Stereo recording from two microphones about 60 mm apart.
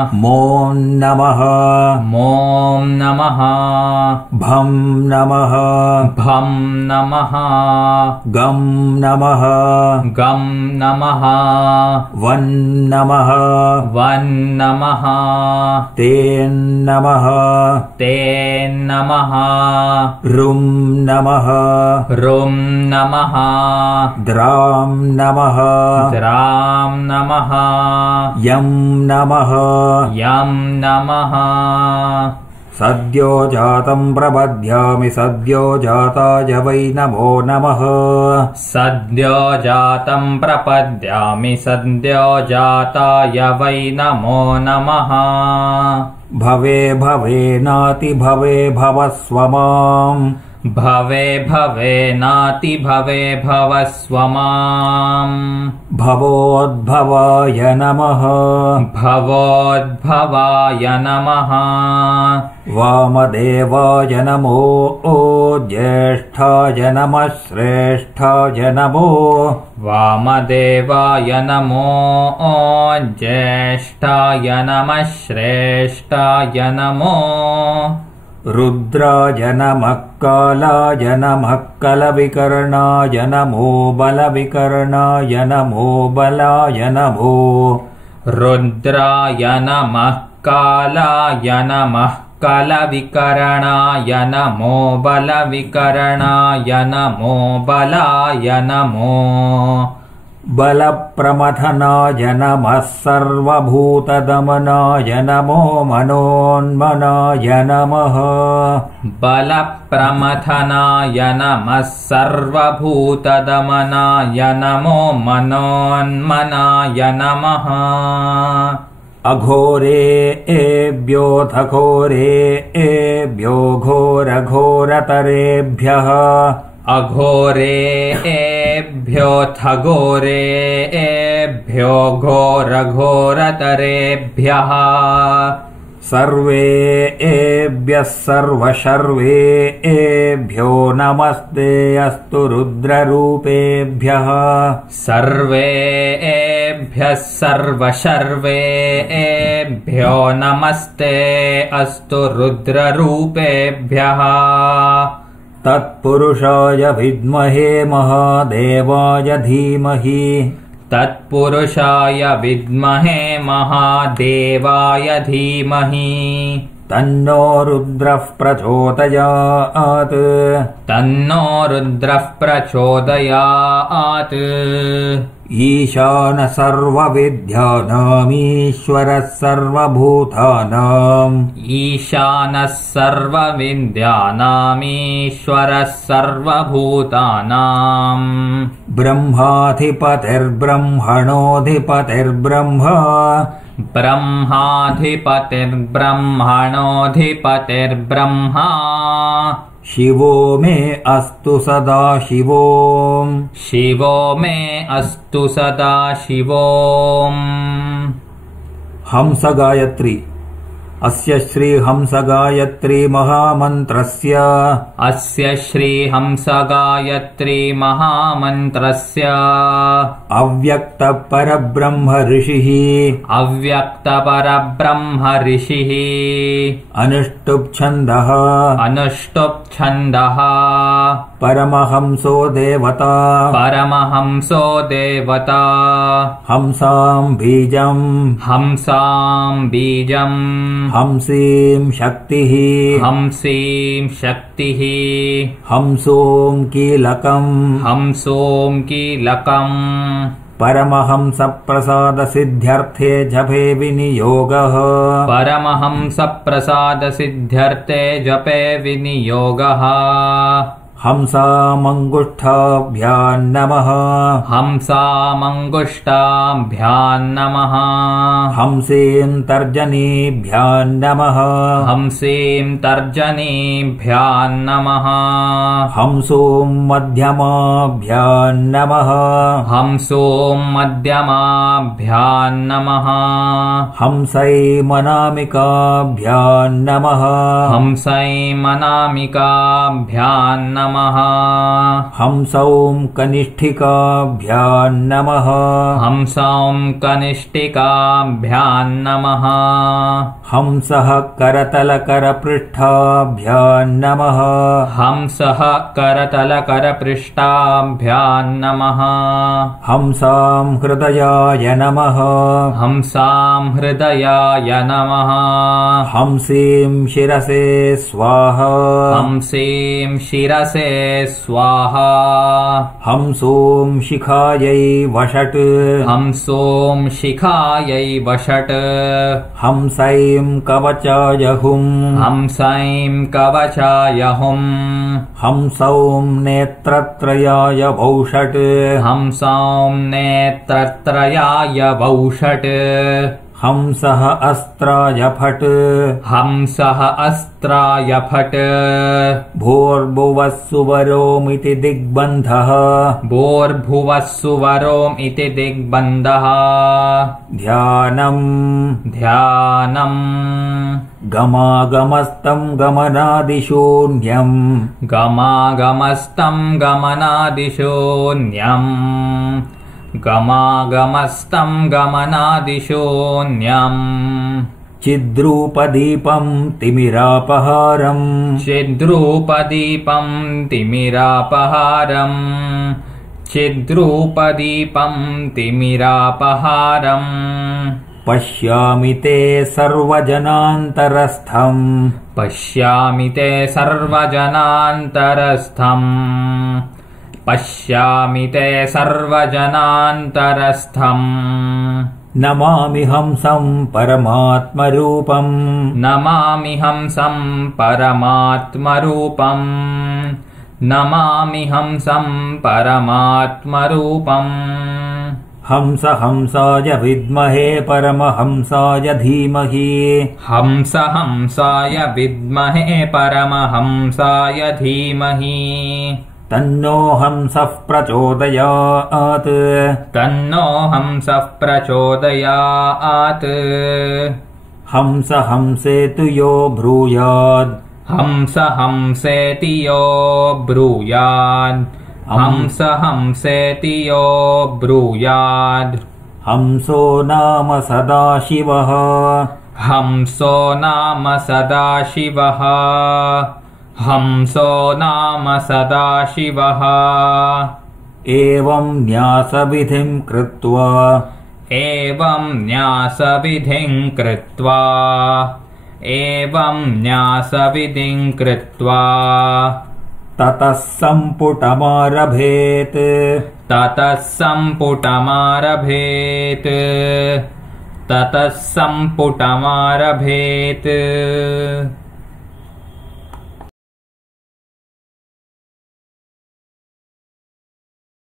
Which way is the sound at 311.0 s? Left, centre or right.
Left.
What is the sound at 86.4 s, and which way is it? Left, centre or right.
A man's voice, centre.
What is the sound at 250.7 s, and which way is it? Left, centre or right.
Mantra, centre.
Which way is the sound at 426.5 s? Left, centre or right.
Centre.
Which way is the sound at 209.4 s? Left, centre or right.
Left.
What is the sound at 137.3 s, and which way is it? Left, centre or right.
Mantra, centre.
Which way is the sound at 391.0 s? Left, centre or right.
Centre.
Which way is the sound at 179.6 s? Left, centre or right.
Centre.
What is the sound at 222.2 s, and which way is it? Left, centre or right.
Mantra, centre.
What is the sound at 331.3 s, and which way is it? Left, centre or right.
Speech, centre.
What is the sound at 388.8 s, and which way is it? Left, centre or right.
Speech, centre.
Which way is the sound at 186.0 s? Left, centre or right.
Centre.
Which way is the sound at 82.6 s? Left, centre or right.
Centre.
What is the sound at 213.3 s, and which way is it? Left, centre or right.
Mantra, centre.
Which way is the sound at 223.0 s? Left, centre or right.
Centre.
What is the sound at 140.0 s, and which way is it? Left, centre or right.
Mantra, centre.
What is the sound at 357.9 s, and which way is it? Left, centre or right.
Mantra, centre.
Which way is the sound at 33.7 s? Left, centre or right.
Centre.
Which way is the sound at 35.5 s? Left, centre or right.
Centre.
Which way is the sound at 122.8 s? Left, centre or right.
Centre.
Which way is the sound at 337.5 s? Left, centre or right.
Centre.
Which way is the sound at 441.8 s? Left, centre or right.
Centre.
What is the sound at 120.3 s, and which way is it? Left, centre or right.
Mantra, centre.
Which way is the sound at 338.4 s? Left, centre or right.
Centre.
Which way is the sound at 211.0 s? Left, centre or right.
Centre.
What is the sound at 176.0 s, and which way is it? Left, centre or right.
Mantra, left.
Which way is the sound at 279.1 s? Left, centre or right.
Centre.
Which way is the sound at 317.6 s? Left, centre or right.
Left.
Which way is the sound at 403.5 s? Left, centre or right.
Centre.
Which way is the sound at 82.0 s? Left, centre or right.
Centre.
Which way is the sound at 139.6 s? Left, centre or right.
Left.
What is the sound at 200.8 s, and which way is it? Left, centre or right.
Mantra, left.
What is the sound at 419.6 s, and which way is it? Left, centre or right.
Mantra, left.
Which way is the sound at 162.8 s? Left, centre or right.
Centre.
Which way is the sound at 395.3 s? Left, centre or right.
Centre.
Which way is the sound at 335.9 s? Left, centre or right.
Centre.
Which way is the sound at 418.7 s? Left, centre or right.
Centre.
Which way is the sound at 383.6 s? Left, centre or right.
Centre.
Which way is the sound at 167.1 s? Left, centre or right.
Centre.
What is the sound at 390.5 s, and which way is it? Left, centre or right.
Mantra, left.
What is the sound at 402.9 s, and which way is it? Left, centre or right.
A man's voice, centre.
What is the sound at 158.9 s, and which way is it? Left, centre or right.
Mantra, centre.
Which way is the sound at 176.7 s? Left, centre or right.
Centre.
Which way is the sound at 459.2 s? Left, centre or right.
Left.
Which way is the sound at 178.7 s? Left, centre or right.
Centre.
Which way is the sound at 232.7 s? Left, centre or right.
Centre.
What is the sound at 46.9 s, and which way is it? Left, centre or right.
Mantra, centre.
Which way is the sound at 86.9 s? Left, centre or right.
Centre.